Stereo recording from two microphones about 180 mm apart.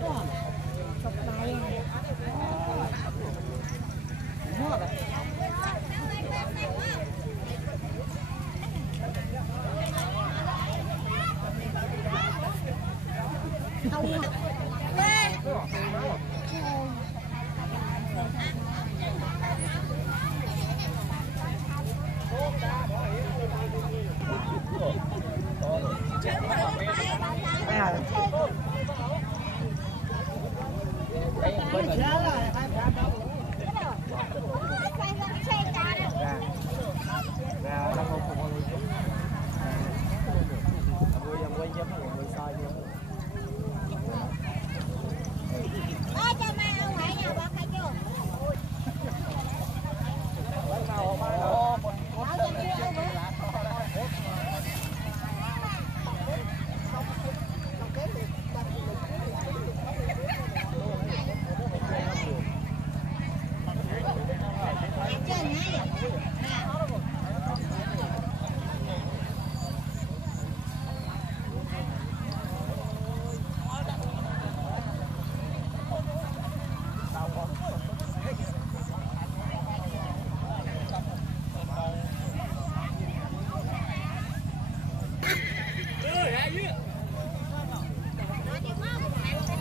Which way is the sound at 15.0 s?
50° left (ahead or behind).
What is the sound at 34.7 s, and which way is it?
Vehicle, 20° right (ahead or behind).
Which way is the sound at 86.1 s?
65° right (ahead or behind).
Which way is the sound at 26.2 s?
50° left (ahead or behind).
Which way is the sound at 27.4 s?
20° right (ahead or behind).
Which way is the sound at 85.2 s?
65° right (ahead or behind).